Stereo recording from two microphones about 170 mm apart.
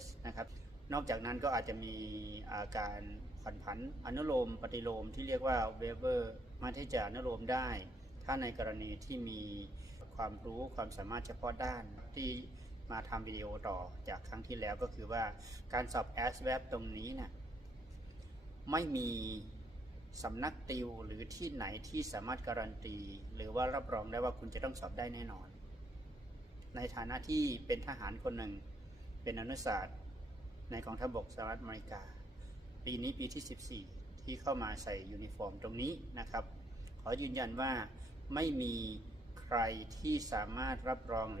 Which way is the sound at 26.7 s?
20° right (ahead or behind).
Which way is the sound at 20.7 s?
20° right (ahead or behind).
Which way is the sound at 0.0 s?
20° right (ahead or behind).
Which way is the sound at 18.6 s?
20° right (ahead or behind).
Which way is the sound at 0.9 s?
20° right (ahead or behind).